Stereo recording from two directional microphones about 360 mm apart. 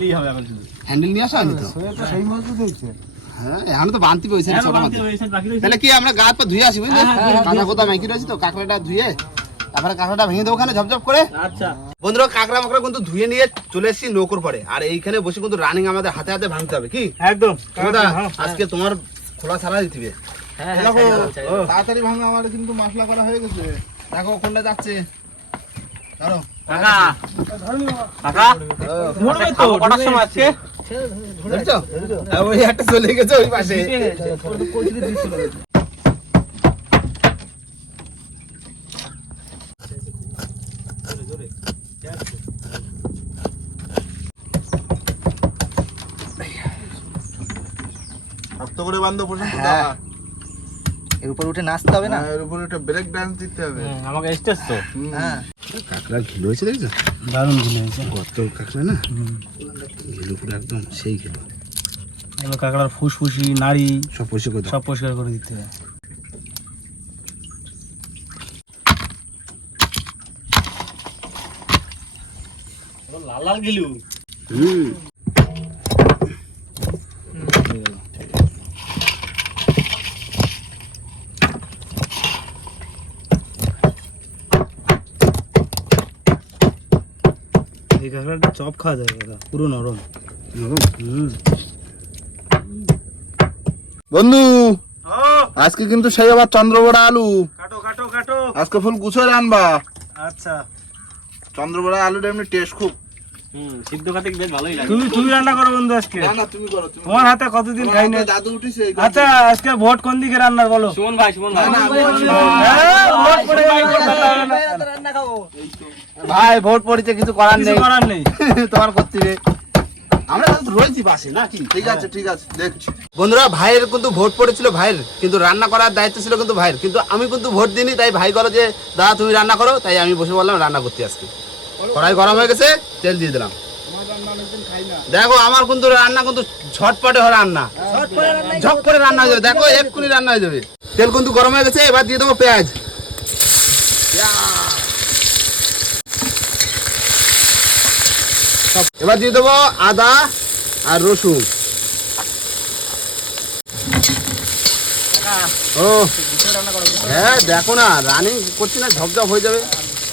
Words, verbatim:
এই হবে এখন শুধু হ্যান্ডেল নিয়ে আসা হয়নি তো সোয়েটা সেই মজবুত হয়েছে হ্যাঁ এখন তো বানতি হইছে না ছোট মাছ তাহলে কি আমরা গাছ পা ধুই আসি বুঝলে কাঁকড়া কোদা মাইকি রয়েছে তো কাঁকড়াটা ধুয়ে তারপরে কাঁকড়াটা ভেঙে দেবো ওখানে ঝপঝপ করে আচ্ছা বন্ধুরা কাঁকড়া মাকড়া কিন্তু ধুয়ে নিয়ে চলে এসেছি নৌকোর পরে আর এইখানে বসে কিন্তু রানিং আমাদের হাতে হাতে ভাঙতে হবে কি একদম আজকে তোমার খোলা ছাড়া দিতে হবে হ্যাঁ দেখো তাড়াতাড়ি ভাঙা আমার কিন্তু মশলা করা হয়ে গেছে দেখো কোনটা যাচ্ছে ধরো কাকা কাকা ধরবে তো কটার সময় আজকে ধরছো ওই একটা চলে গেছে ওই পাশে কোচিতে দিয়ে চলে গেছে জোরে জোরে শক্ত করে বাঁধো পর্যন্ত দাও এর উপর উঠে নাচতে হবে না এর উপর উঠে ব্রেক ডান্স দিতে হবে আমাকে স্টেজ তো হ্যাঁ কাঁকড়া ঘিলো হয়েছে দেখছো দারুণ ঘিলো হয়েছে কত কাঁকড়া না ঘিলো পুরো একদম সেই ঘিলো এগুলো কাঁকড়ার ফুসফুসি নাড়ি সব পরিষ্কার করে সব পরিষ্কার করে দিতে হবে লাল লাল ঘিলো হুম এই কাঁকড়াটা চপ খাওয়া যায় দাদা পুরো নরম নরম হুম বন্ধু আজকে কিন্তু সেই আবার চন্দ্রবড়া আলু কাটো কাটো কাটো আজকে ফুল গুছিয়ে আনবা আচ্ছা চন্দ্রবড়া আলুর এমনি টেস্ট খুব হুম সিদ্ধ খেতে বেশ ভালোই লাগে তুমি তুমি রান্না করো বন্ধু আজকে না না তুমি করো তুমি তোমার হাতে কতদিন খাই না দাদু উঠিছে আচ্ছা আজকে ভোট কোন দিকে রান্নার বলো সুমন ভাই সুমন ভাই হ্যাঁ ভোট পড়ে ভাই রান্না খাবো এই তো ভাই ভোট পড়িতে কিছু করার নেই কিছু করার নেই তোমার করতে হবে আমরা তো রয়েছি পাশে নাকি ঠিক আছে ঠিক আছে দেখছি বন্ধুরা ভাইয়ের কিন্তু ভোট পড়েছিল ভাইয়ের কিন্তু রান্না করার দায়িত্ব ছিল কিন্তু ভাইয়ের কিন্তু আমি কিন্তু ভোট দিইনি তাই ভাই বলে যে দাদা তুমি রান্না করো তাই আমি বসে বললাম রান্না করতে আজকে কড়াই গরম হয়ে গেছে তেল দিয়ে দিলাম দেখো আমার কিন্তু রান্না কিন্তু ঝটপটে হয় রান্না ঝট করে রান্না হয়ে যাবে দেখো এক্ষুনি রান্না হয়ে যাবে তেল কিন্তু গরম হয়ে গেছে এবার দিয়ে দেবো পেঁয়াজ এবার দিয়ে দেবো আদা আর রসুন ও হ্যাঁ দেখো না রানিং করছি না ঝপঝপ হয়ে যাবে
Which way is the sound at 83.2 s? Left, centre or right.
Left.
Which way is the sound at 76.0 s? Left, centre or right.
Left.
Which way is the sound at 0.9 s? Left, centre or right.
Centre.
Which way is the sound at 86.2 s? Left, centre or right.
Left.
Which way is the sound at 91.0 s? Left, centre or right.
Left.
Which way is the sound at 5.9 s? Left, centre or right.
Centre.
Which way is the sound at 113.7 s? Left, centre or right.
Centre.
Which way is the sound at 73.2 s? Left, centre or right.
Left.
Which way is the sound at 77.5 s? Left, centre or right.
Centre.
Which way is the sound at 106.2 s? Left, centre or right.
Left.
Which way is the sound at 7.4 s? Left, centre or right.
Centre.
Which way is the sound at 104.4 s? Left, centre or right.
Left.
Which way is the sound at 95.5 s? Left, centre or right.
Centre.